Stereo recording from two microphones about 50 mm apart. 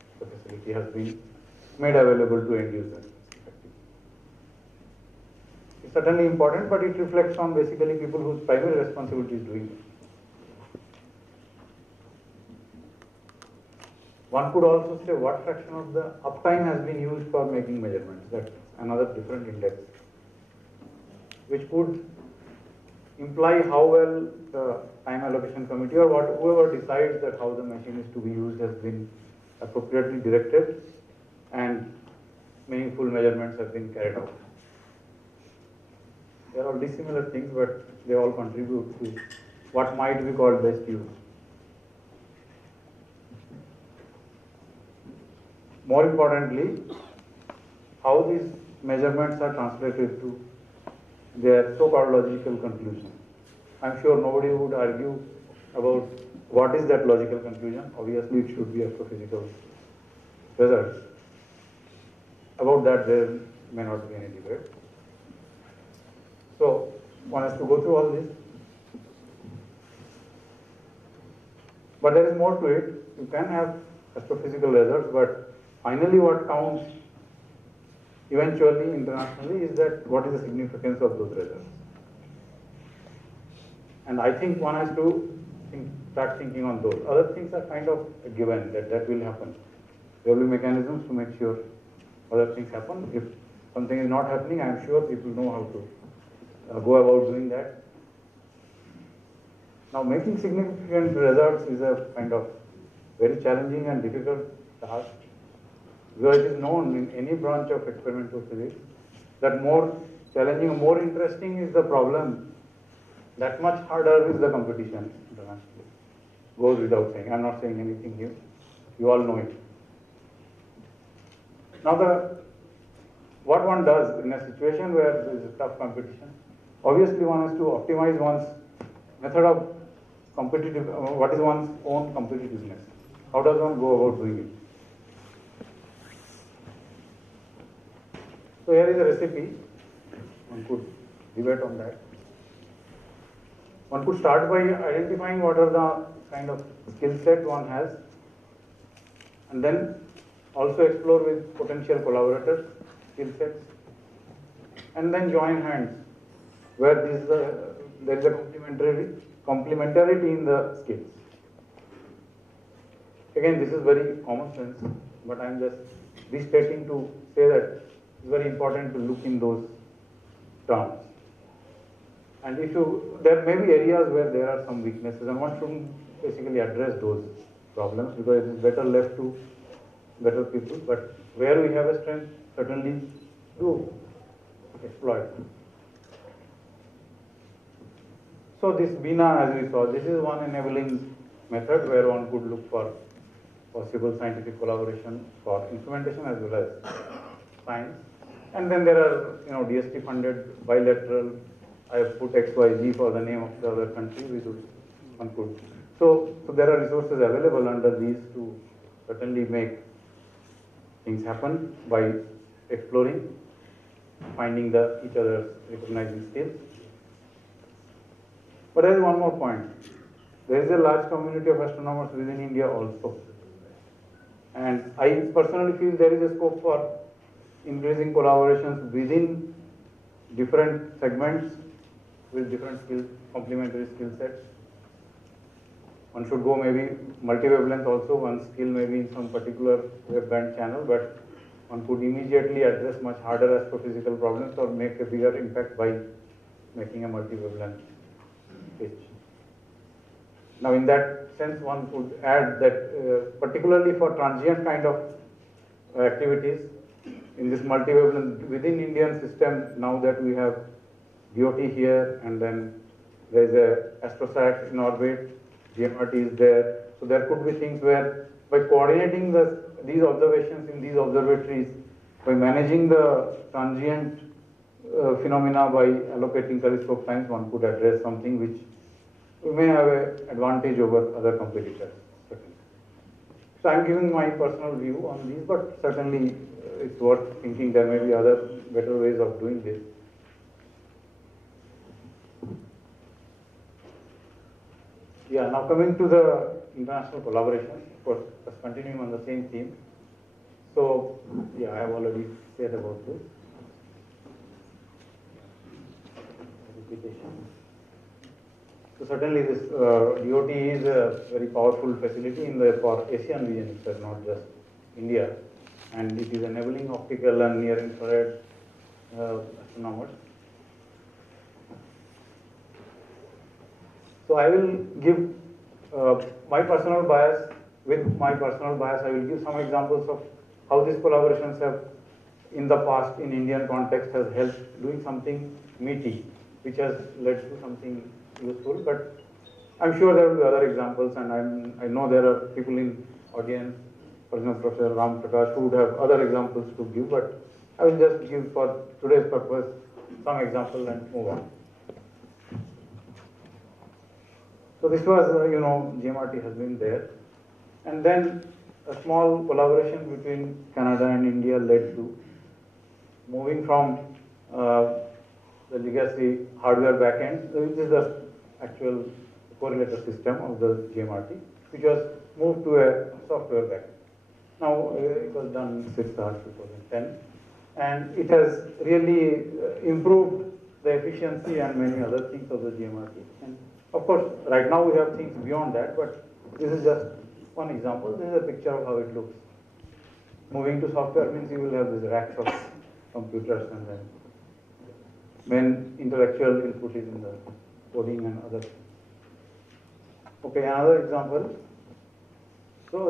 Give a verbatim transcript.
the facility has been made available to end users. It's certainly important, but it reflects on basically people whose primary responsibility is doing it. One could also say what fraction of the uptime has been used for making measurements. That's another different index, which could imply how well the time allocation committee or what, whoever decides that how the machine is to be used has been appropriately directed and meaningful measurements have been carried out. They are all dissimilar things, but they all contribute to what might be called best use. More importantly, how these measurements are translated to their so-called logical conclusion. I'm sure nobody would argue about what is that logical conclusion. Obviously, it should be astrophysical results. About that, there may not be any debate. So, one has to go through all this. But there is more to it. You can have astrophysical results, but finally what counts eventually internationally is that what is the significance of those results. And I think one has to think, start thinking on those. Other things are kind of a given that that will happen. There will be mechanisms to make sure other things happen. If something is not happening, I am sure people know how to uh, go about doing that. Now, making significant results is a kind of very challenging and difficult task. Because it is known in any branch of experimental physics that more challenging, more interesting is the problem, that much harder is the competition internationally. Goes without saying. I'm not saying anything new. You all know it. Now, the what one does in a situation where there is a tough competition, obviously one has to optimize one's method of competitive, uh, what is one's own competitiveness. How does one go about doing it? So here is a recipe. One could debate on that. One could start by identifying what are the kind of skill set one has, and then also explore with potential collaborators, skill sets, and then join hands where this is a, there is a complementary complementarity in the skills. Again, this is very common sense, but I am just restating to say that it's very important to look in those terms. And if you, there may be areas where there are some weaknesses, and one shouldn't basically address those problems because it is better left to better people. But where we have a strength, certainly to exploit. So this BINA, as we saw, this is one enabling method where one could look for possible scientific collaboration for implementation as well as science. And then there are, you know, D S T funded bilateral. I have put X Y Z for the name of the other country. We could, one could. So, so there are resources available under these to certainly make things happen by exploring, finding the each other's recognizing skills. But there is one more point. There is a large community of astronomers within India also. And I personally feel there is a scope for increasing collaborations within different segments with different skills, complementary skill sets. One should go maybe multi-wavelength also, one skill maybe in some particular wave band channel, but one could immediately address much harder astrophysical problems or make a bigger impact by making a multi-wavelength pitch. Now in that sense, one could add that uh, particularly for transient kind of uh, activities, in this multi-wavelength within Indian system, now that we have D O T here and then there is a AstroSat in orbit, G M R T is there, so there could be things where by coordinating the, these observations in these observatories, by managing the transient uh, phenomena by allocating telescope times, one could address something which may have an advantage over other competitors. Certainly. So I am giving my personal view on these, but certainly uh, it's worth thinking there may be other better ways of doing this. Yeah, now coming to the international collaboration, of course, just continuing on the same theme. So, yeah, I have already said about this. Repetition. So certainly this uh, D O T is a very powerful facility in the for Asian region itself, not just India, and it is enabling optical and near infrared uh, astronomers. So I will give uh, my personal bias, with my personal bias, I will give some examples of how these collaborations have in the past in Indian context has helped doing something meaty, which has led to something useful. But I'm sure there will be other examples, and I'm, I know there are people in audience, for example, Professor Ram Prakash, who would have other examples to give, but I will just give for today's purpose some example and move on. So this was, uh, you know, G M R T has been there. And then a small collaboration between Canada and India led to moving from uh, the legacy hardware backend, which is the actual correlator system of the G M R T, which was moved to a software backend. Now, uh, it was done sixth of August two thousand ten, and it has really uh, improved the efficiency and many other things of the G M R T. And of course, right now we have things beyond that, but this is just one example. This is a picture of how it looks. Moving to software means you will have these racks of computers, and then main intellectual input is in the coding and other things. Okay, another example. So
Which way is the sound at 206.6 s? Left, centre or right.
Centre.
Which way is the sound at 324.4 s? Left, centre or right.
Centre.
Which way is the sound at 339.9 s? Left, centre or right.
Centre.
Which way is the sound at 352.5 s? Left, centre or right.
Left.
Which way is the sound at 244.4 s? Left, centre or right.
Right.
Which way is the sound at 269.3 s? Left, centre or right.
Centre.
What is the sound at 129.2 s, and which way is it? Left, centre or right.
A man's voice, centre.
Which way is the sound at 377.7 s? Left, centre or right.
Centre.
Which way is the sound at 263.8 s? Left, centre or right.
Centre.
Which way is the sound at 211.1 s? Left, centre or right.
Centre.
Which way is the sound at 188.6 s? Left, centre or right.
Centre.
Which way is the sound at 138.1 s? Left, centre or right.
Centre.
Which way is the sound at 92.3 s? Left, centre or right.
Centre.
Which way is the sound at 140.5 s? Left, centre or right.
Centre.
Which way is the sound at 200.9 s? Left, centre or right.
Centre.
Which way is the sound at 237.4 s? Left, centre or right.
Centre.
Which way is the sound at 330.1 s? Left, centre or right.
Centre.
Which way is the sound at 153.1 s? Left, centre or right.
Centre.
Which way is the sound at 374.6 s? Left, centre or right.
Centre.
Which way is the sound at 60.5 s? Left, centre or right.
Centre.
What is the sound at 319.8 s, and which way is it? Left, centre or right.
Speech, centre.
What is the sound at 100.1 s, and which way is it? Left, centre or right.
A man's voice, centre.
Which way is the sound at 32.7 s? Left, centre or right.
Centre.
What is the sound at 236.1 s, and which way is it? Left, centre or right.
A man's voice, centre.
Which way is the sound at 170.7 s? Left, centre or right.
Centre.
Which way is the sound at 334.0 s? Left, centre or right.
Centre.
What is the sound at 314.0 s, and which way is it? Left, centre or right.
Speech, centre.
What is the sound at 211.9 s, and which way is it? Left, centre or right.
A man's voice, centre.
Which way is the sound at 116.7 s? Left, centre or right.
Centre.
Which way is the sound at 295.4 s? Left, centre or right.
Centre.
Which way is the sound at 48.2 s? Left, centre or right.
Centre.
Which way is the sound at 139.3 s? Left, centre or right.
Left.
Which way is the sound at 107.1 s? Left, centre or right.
Centre.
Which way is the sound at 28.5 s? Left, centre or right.
Centre.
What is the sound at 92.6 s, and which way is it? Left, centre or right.
A man's voice, centre.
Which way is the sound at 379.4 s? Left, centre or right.
Centre.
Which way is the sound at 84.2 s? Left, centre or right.
Left.